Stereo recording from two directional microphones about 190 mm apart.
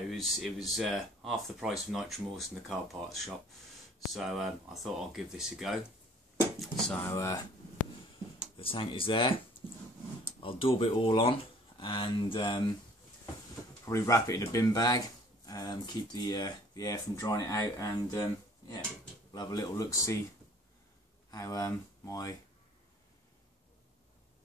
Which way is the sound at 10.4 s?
30° left (ahead or behind).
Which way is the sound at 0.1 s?
Centre (ahead or behind).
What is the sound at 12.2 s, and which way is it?
Speech, 25° left (ahead or behind).